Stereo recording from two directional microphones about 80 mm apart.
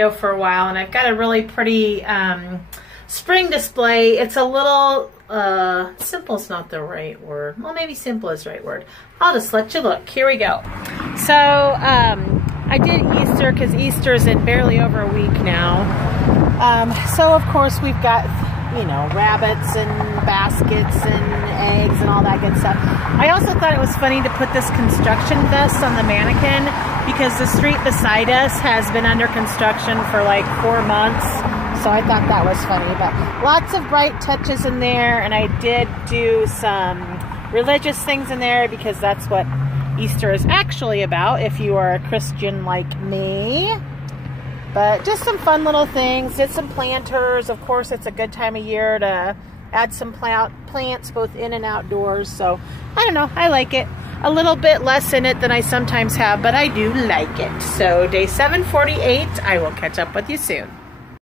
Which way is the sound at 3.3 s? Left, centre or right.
Centre.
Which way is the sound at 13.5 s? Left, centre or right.
Centre.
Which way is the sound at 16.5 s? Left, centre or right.
Right.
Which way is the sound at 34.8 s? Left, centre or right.
Right.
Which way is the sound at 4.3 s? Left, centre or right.
Centre.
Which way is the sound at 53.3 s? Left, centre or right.
Centre.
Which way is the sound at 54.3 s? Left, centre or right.
Centre.